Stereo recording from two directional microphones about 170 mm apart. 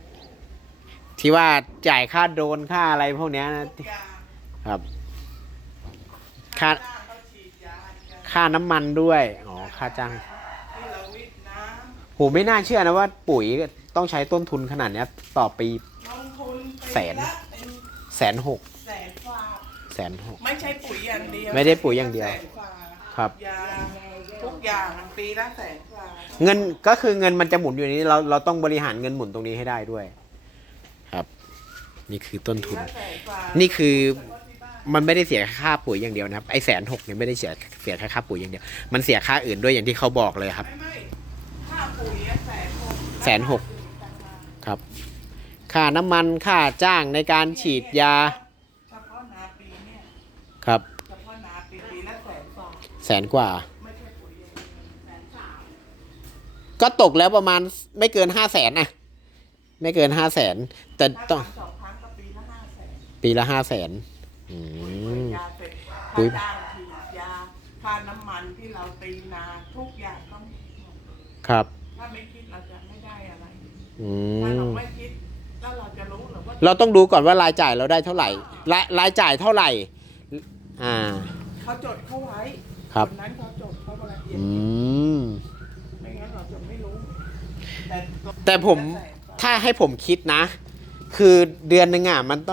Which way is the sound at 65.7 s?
20° left (ahead or behind).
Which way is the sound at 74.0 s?
10° left (ahead or behind).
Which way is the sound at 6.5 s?
10° left (ahead or behind).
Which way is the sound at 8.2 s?
10° left (ahead or behind).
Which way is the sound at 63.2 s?
15° left (ahead or behind).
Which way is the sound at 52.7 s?
25° left (ahead or behind).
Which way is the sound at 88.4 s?
Centre (ahead or behind).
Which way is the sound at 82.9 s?
10° left (ahead or behind).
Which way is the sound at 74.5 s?
10° left (ahead or behind).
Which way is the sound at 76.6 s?
15° left (ahead or behind).